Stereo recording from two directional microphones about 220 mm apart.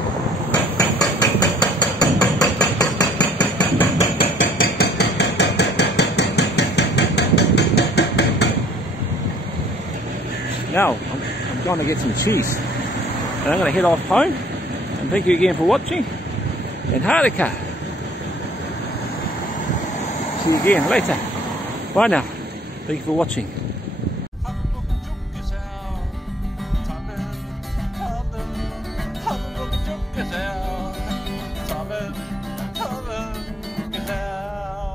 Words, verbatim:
Now, I'm, I'm going to get some cheese. And I'm going to head off home. And thank you again for watching. And Haere. See you again later. Bye now. Thank you for watching.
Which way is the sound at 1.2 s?
15° left (ahead or behind).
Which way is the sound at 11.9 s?
15° left (ahead or behind).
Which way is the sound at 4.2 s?
40° left (ahead or behind).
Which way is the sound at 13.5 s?
10° left (ahead or behind).